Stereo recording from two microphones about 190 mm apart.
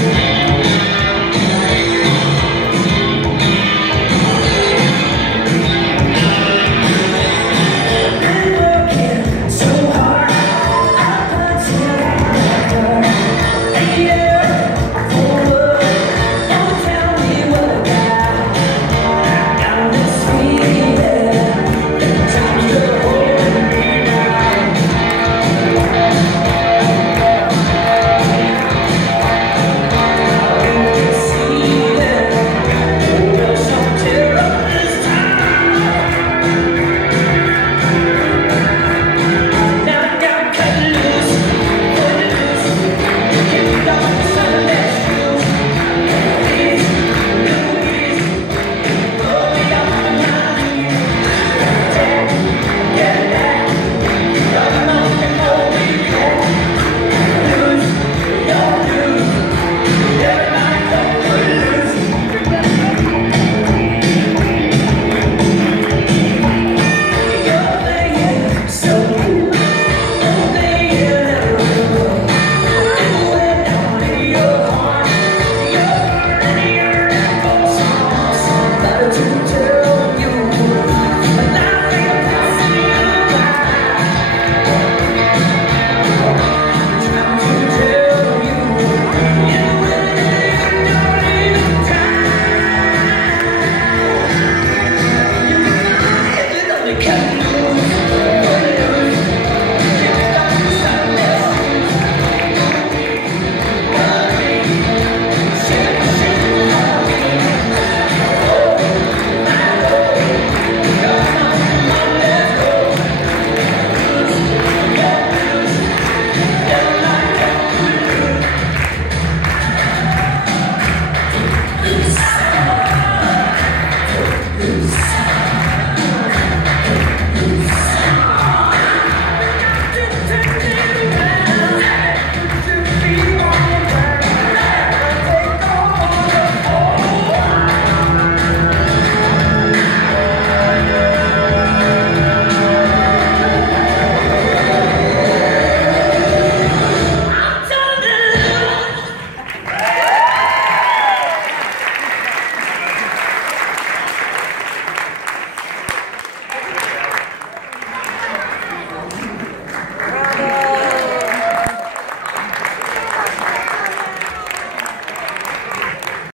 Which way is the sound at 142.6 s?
30° right (ahead or behind).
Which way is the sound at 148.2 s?
30° right (ahead or behind).